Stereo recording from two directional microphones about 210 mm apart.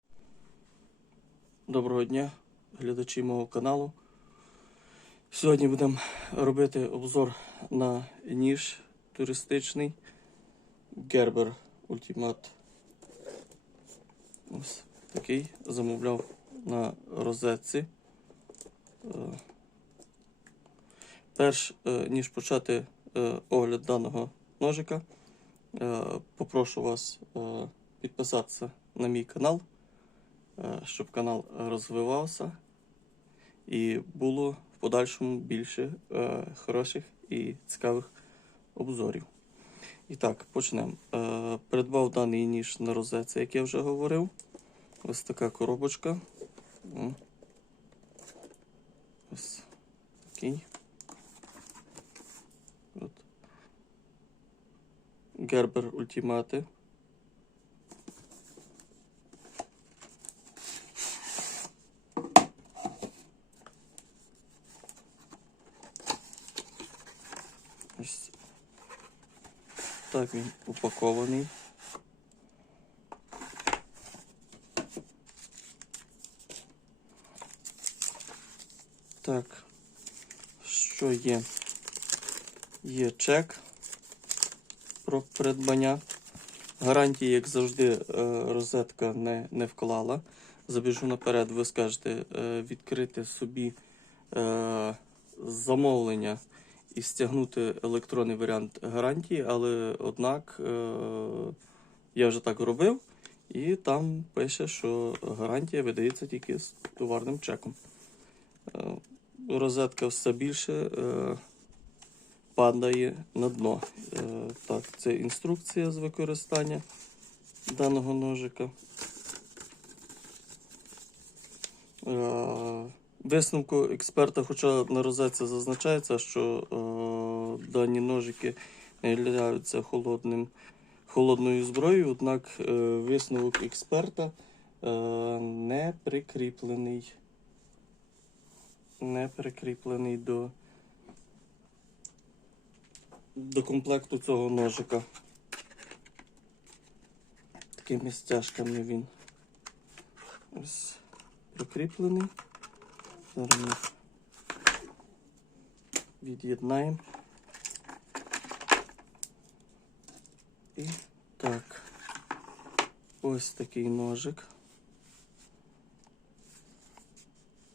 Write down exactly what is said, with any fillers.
Доброго дня, глядачі мого каналу. Сьогодні будемо робити обзор на ніж туристичний Gerber Ultimate. Ось такий замовляв на розетці. Перш ніж почати огляд даного ножика, попрошу вас підписатися на мій канал, щоб канал розвивався і було в подальшому більше е, хороших і цікавих обзорів. І так, почнемо. Е, придбав даний ніж на розетці, як я вже говорив. Ось така коробочка. Ось такий. От. Gerber Ultimate. Ось так він упакований. Так, що є? Є чек про придбання. Гарантії, як завжди, розетка не, не вклала. Забіжу наперед, ви скажете відкрити собі замовлення і стягнути електронний варіант гарантії, але однак е я вже так робив, і там пише, що гарантія видається тільки з товарним чеком. Е розетка все більше е падає на дно. Е так, це інструкція з використання даного ножика. Е Висновку експерта, хоча на розетці зазначається, що е, дані ножики не являються холодним, холодною зброєю, однак е, висновок експерта е, не прикріплений, не прикріплений до, до комплекту цього ножика. Такими стяжками він ось прикріплений. Зараз ми від'єднаємо. І так, ось такий ножик.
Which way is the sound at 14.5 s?
5° right (ahead or behind).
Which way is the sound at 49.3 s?
Centre (ahead or behind).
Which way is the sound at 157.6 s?
5° right (ahead or behind).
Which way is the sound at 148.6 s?
Centre (ahead or behind).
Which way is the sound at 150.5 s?
15° left (ahead or behind).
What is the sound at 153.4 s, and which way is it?
Speech, 15° left (ahead or behind).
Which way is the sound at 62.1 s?
30° right (ahead or behind).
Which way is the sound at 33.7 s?
Centre (ahead or behind).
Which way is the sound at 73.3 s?
15° right (ahead or behind).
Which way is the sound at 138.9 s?
5° left (ahead or behind).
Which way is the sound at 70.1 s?
5° right (ahead or behind).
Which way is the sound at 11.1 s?
15° right (ahead or behind).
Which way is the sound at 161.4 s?
Centre (ahead or behind).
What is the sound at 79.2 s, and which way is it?
Speech, 5° right (ahead or behind).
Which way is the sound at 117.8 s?
Centre (ahead or behind).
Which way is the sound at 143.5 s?
45° right (ahead or behind).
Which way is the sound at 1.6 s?
5° right (ahead or behind).